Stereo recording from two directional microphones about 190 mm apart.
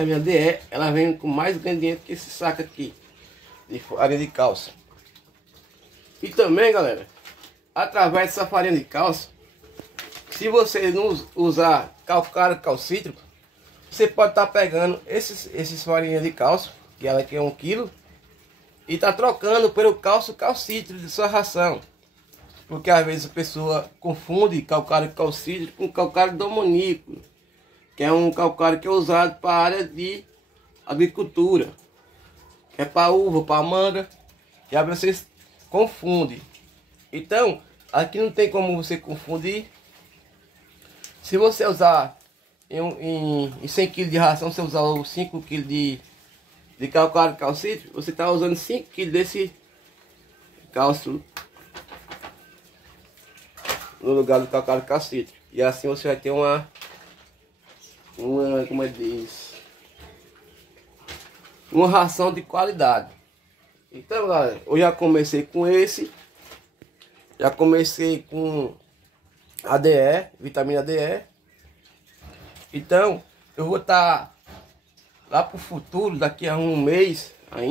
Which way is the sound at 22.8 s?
Centre (ahead or behind).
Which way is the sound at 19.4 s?
20° right (ahead or behind).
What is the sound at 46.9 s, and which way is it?
Speech, 5° right (ahead or behind).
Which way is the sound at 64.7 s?
5° right (ahead or behind).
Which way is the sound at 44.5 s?
20° right (ahead or behind).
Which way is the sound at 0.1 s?
5° right (ahead or behind).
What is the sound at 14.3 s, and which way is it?
Speech, 15° right (ahead or behind).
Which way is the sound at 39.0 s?
10° right (ahead or behind).